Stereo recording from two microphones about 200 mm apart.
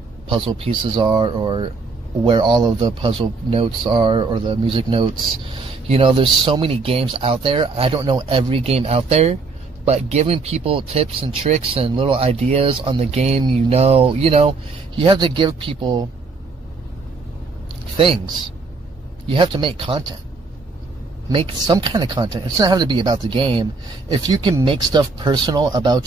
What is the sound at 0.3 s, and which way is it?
Speech, 25° right (ahead or behind).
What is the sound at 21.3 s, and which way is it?
Speech, 25° right (ahead or behind).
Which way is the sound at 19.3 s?
25° right (ahead or behind).